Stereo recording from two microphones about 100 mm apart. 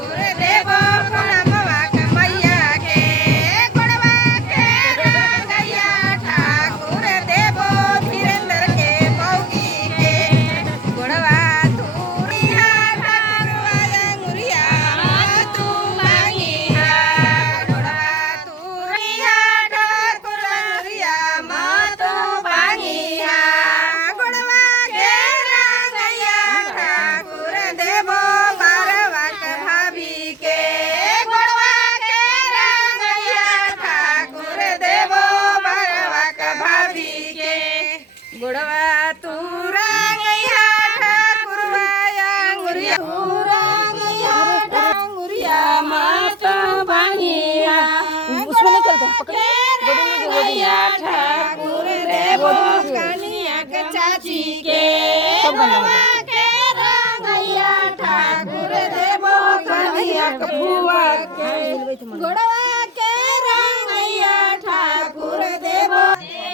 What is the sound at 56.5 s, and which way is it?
Child singing, 70° right (ahead or behind).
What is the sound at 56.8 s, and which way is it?
Child singing, 30° right (ahead or behind).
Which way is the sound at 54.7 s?
70° right (ahead or behind).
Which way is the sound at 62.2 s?
40° right (ahead or behind).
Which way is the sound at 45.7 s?
75° right (ahead or behind).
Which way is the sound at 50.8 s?
90° right.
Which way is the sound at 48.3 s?
70° right (ahead or behind).